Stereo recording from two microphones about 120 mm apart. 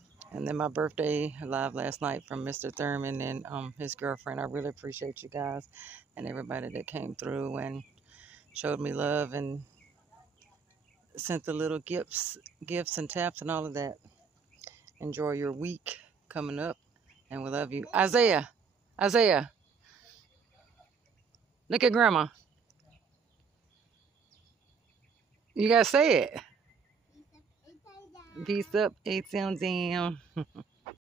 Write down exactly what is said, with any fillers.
And then my birthday live last night from Mister Thurman and um, his girlfriend. I really appreciate you guys and everybody that came through and showed me love and sent the little gifts, gifts and taps and all of that. Enjoy your week coming up, and we love you. Isaiah, Isaiah, look at Grandma. You gotta say it. Peace up, eight sounds down.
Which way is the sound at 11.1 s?
20° right (ahead or behind).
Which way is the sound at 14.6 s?
20° right (ahead or behind).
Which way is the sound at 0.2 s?
15° right (ahead or behind).